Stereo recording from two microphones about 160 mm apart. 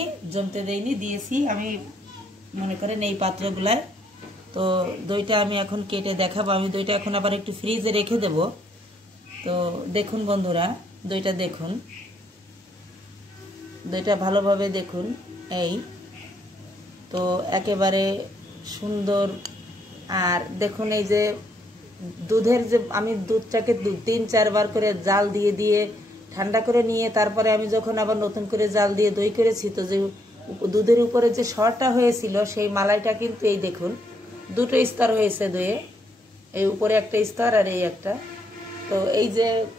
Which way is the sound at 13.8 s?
25° right (ahead or behind).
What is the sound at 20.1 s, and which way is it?
Speech, 20° right (ahead or behind).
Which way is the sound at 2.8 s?
45° right (ahead or behind).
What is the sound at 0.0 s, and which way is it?
A woman's voice, 40° right (ahead or behind).